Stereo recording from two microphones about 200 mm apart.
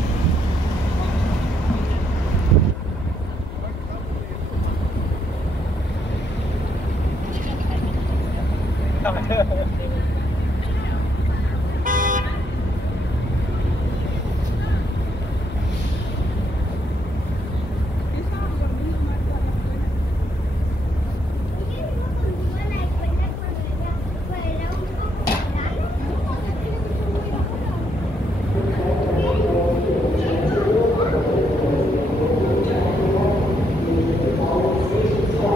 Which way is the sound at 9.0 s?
15° left (ahead or behind).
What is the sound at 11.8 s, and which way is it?
Vehicle, 45° right (ahead or behind).